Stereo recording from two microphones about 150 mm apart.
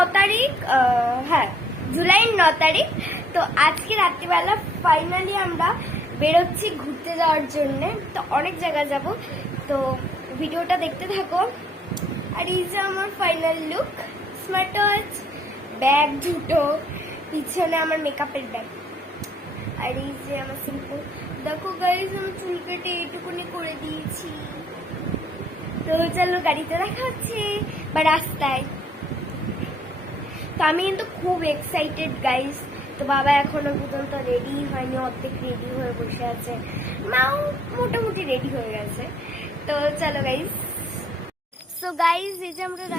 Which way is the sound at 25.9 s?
15° right (ahead or behind).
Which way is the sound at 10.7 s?
5° right (ahead or behind).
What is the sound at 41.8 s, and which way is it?
A woman's voice, centre (ahead or behind).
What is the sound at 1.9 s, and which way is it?
A woman's voice, 10° right (ahead or behind).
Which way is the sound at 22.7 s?
15° right (ahead or behind).